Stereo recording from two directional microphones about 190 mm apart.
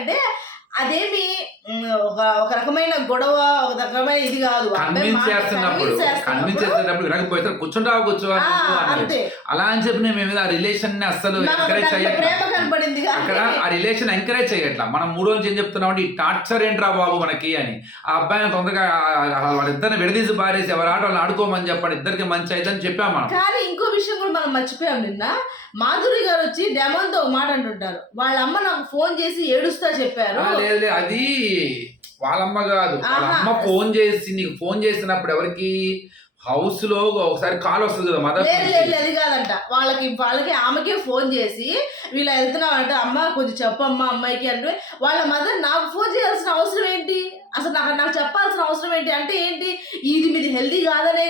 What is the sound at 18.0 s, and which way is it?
A man's voice, 10° right (ahead or behind).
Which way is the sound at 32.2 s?
5° right (ahead or behind).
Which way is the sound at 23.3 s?
15° left (ahead or behind).